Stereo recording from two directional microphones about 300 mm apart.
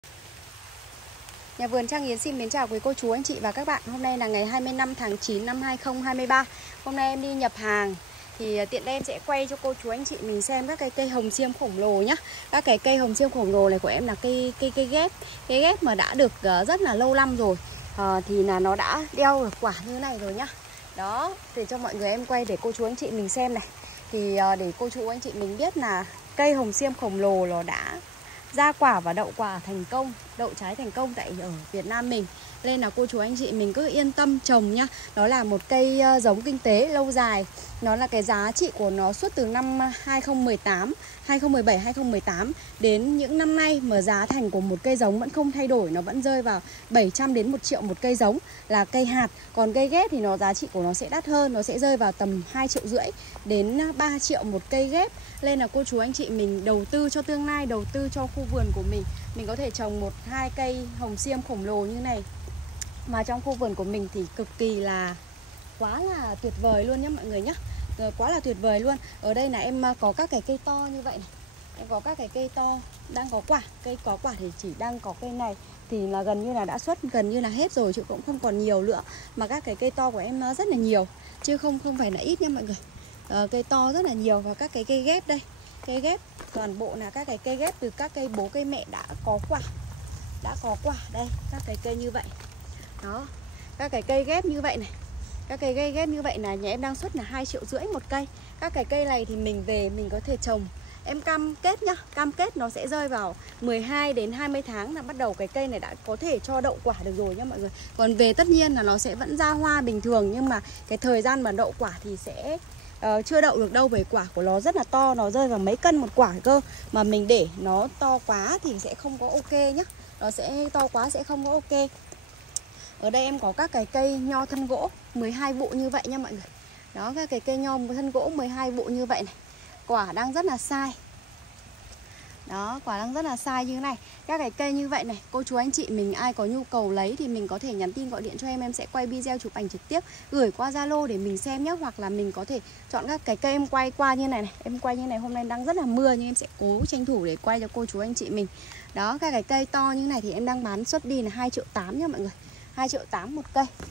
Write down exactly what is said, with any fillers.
Nhà vườn Trang Yến xin mến chào quý cô chú anh chị và các bạn. Hôm nay là ngày hai mươi lăm tháng chín năm hai nghìn không trăm hai mươi ba. Hôm nay em đi nhập hàng thì tiện đây em sẽ quay cho cô chú anh chị mình xem các cái cây hồng xiêm khổng lồ nhá. Các cái cây hồng xiêm khổng lồ này của em là cây cây cây ghép, cây ghép mà đã được rất là lâu năm rồi. À, thì là nó đã đeo được quả như thế này rồi nhá. Đó, để cho mọi người em quay để cô chú anh chị mình xem này. Thì à, để cô chú anh chị mình biết là cây hồng xiêm khổng lồ nó đã ra quả và đậu quả thành công, đậu trái thành công tại ở Việt Nam mình. Nên là cô chú anh chị mình cứ yên tâm trồng nhá. Nó là một cây giống kinh tế lâu dài. Nó là cái giá trị của nó suốt từ năm hai nghìn không trăm mười tám, hai nghìn không trăm mười bảy, hai nghìn không trăm mười tám đến những năm nay mà giá thành của một cây giống vẫn không thay đổi. Nó vẫn rơi vào bảy trăm đến một triệu một cây giống là cây hạt. Còn cây ghép thì nó giá trị của nó sẽ đắt hơn. Nó sẽ rơi vào tầm hai triệu rưỡi đến ba triệu một cây ghép. Nên là cô chú anh chị mình đầu tư cho tương lai, đầu tư cho khu vườn của mình, mình có thể trồng một hai cây hồng xiêm khổng lồ như này mà trong khu vườn của mình thì cực kỳ là quá là tuyệt vời luôn nhá mọi người nhá. Quá là tuyệt vời luôn. Ở đây là em có các cái cây to như vậy này. Em có các cái cây to đang có quả. Cây có quả thì chỉ đang có cây này thì là gần như là đã xuất gần như là hết rồi, chứ cũng không còn nhiều nữa. Mà các cái cây to của em rất là nhiều, chứ không không phải là ít nha mọi người. à, Cây to rất là nhiều. Và các cái cây ghép đây, cây ghép toàn bộ là các cái cây ghép từ các cây bố cây mẹ đã có quả. Đã có quả đây, các cái cây như vậy. Đó, các cái cây ghép như vậy này. Các cây cây ghép như vậy là nhà em đang xuất là hai triệu rưỡi một cây. Các cái cây này thì mình về mình có thể trồng. Em cam kết nhá, cam kết nó sẽ rơi vào mười hai đến hai mươi tháng là bắt đầu cái cây này đã có thể cho đậu quả được rồi nhá mọi người. Còn về tất nhiên là nó sẽ vẫn ra hoa bình thường, nhưng mà cái thời gian mà đậu quả thì sẽ uh, chưa đậu được đâu. Bởi quả của nó rất là to, nó rơi vào mấy cân một quả cơ. Mà mình để nó to quá thì sẽ không có ok nhá. Nó sẽ to quá sẽ không có ok. Ở đây em có các cái cây nho thân gỗ mười hai vụ như vậy nha mọi người. Đó, các cái cây nho thân gỗ mười hai vụ như vậy này. Quả đang rất là sai. Đó, quả đang rất là sai như thế này. Các cái cây như vậy này, cô chú anh chị mình ai có nhu cầu lấy thì mình có thể nhắn tin gọi điện cho em. Em sẽ quay video chụp ảnh trực tiếp gửi qua Zalo để mình xem nhé. Hoặc là mình có thể chọn các cái cây em quay qua như này này. Em quay như này, hôm nay đang rất là mưa nhưng em sẽ cố tranh thủ để quay cho cô chú anh chị mình. Đó, các cái cây to như này thì em đang bán xuất đi là hai triệu tám nha mọi người. hai triệu tám một cây.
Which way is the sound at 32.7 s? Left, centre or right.
Right.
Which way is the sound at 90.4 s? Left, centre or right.
Centre.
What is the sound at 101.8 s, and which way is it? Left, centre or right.
Speech, right.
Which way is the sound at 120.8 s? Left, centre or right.
Right.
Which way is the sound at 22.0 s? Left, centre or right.
Centre.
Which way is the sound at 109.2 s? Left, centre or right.
Centre.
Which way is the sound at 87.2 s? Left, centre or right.
Right.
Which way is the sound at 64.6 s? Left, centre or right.
Right.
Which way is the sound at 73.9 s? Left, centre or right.
Right.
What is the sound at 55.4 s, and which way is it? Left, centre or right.
Speech, right.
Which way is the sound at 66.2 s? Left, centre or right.
Right.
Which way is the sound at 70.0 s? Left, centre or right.
Right.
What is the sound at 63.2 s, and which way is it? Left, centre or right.
Speech, centre.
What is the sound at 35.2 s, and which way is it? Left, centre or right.
Speech, centre.